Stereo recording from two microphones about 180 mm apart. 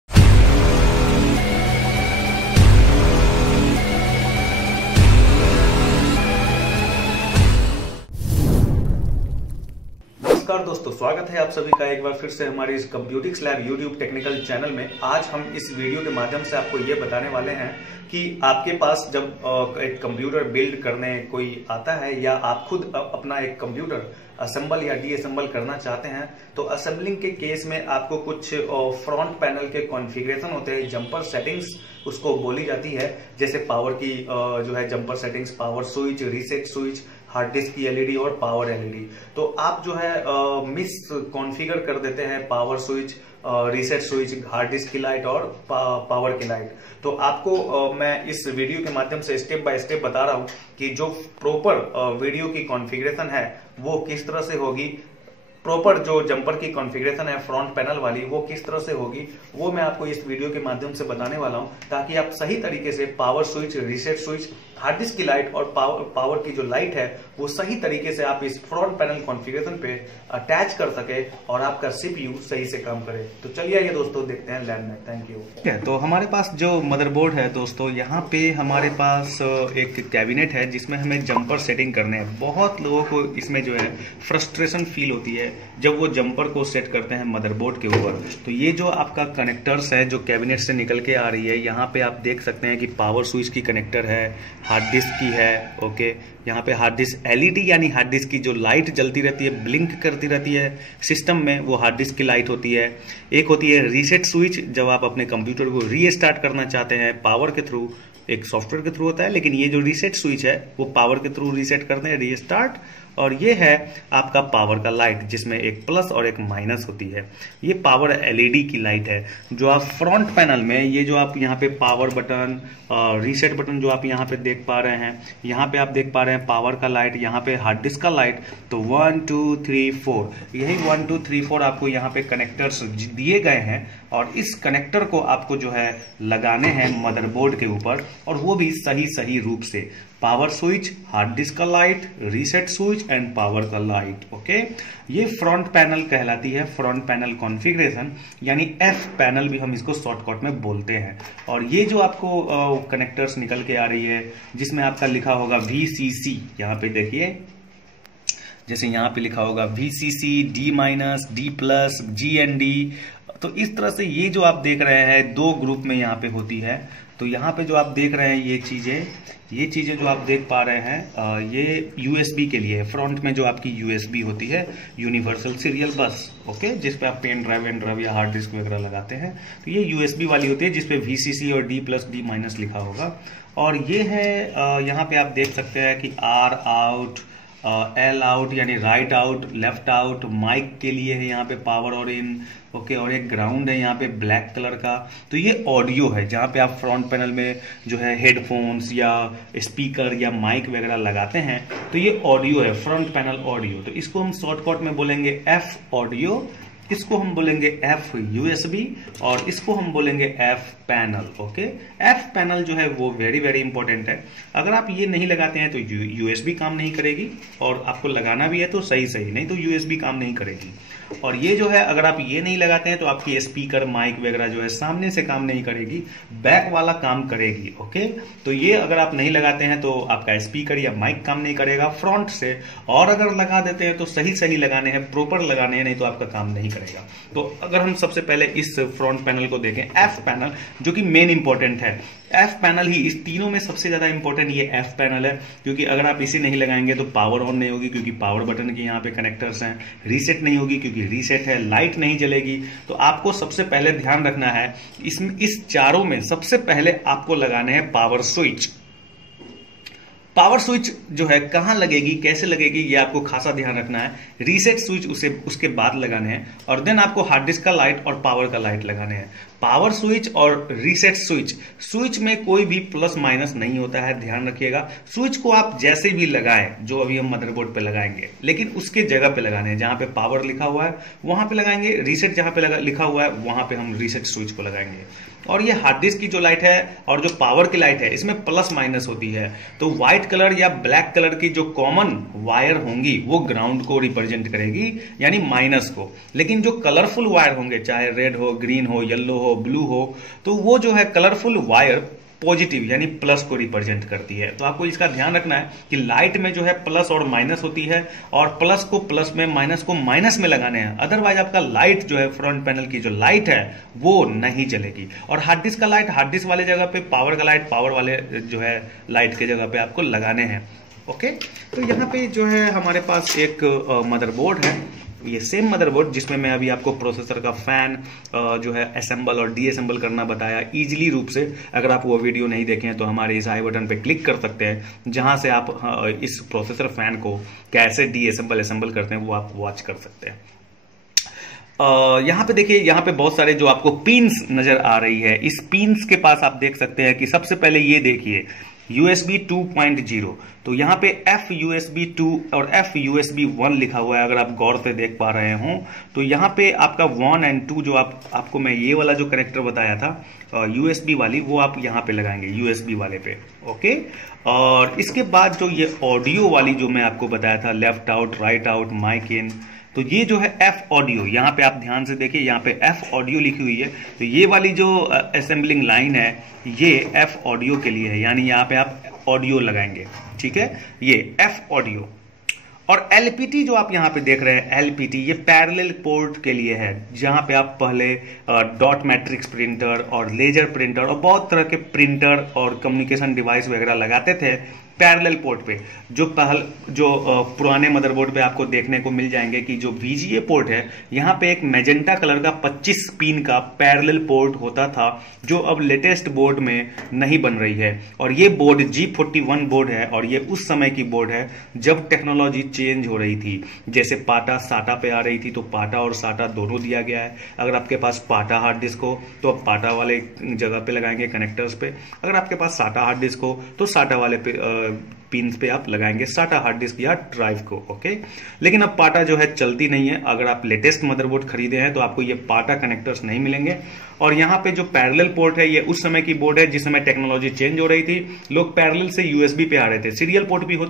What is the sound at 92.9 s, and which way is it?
Speech, 50° right (ahead or behind).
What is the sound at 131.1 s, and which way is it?
A man's voice, 55° right (ahead or behind).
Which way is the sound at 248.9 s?
45° right (ahead or behind).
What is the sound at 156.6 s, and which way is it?
Speech, 45° right (ahead or behind).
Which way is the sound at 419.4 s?
50° right (ahead or behind).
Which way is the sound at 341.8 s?
60° right (ahead or behind).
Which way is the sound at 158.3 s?
65° right (ahead or behind).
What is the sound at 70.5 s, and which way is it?
Speech, 15° left (ahead or behind).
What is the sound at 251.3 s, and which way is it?
A man's voice, 40° right (ahead or behind).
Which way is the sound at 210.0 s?
45° right (ahead or behind).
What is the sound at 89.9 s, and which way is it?
Speech, 45° right (ahead or behind).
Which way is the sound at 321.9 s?
65° right (ahead or behind).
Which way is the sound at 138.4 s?
50° right (ahead or behind).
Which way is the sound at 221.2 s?
45° right (ahead or behind).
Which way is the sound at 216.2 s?
55° right (ahead or behind).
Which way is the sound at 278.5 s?
55° right (ahead or behind).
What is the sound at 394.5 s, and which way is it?
Speech, 50° right (ahead or behind).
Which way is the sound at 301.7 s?
60° right (ahead or behind).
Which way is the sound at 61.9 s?
15° left (ahead or behind).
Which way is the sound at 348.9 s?
45° right (ahead or behind).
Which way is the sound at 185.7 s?
45° right (ahead or behind).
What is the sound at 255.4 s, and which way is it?
A man's voice, 60° right (ahead or behind).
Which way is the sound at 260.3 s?
55° right (ahead or behind).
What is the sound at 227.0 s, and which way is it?
Speech, 45° right (ahead or behind).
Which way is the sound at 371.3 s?
50° right (ahead or behind).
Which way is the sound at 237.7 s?
40° right (ahead or behind).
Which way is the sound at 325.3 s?
60° right (ahead or behind).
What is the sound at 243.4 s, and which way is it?
A man's voice, 55° right (ahead or behind).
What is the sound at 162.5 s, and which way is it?
A man's voice, 75° right (ahead or behind).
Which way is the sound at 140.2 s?
50° right (ahead or behind).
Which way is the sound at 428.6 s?
50° right (ahead or behind).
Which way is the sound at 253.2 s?
55° right (ahead or behind).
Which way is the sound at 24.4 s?
15° left (ahead or behind).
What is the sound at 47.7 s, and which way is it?
Speech, 15° left (ahead or behind).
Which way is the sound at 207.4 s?
40° right (ahead or behind).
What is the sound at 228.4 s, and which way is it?
Speech, 50° right (ahead or behind).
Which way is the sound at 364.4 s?
50° right (ahead or behind).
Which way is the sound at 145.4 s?
45° right (ahead or behind).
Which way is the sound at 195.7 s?
60° right (ahead or behind).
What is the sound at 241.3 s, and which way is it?
A man's voice, 40° right (ahead or behind).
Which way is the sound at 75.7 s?
55° right (ahead or behind).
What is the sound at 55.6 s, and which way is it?
Speech, 15° left (ahead or behind).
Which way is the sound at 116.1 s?
45° right (ahead or behind).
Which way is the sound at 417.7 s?
45° right (ahead or behind).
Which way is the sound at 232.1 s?
45° right (ahead or behind).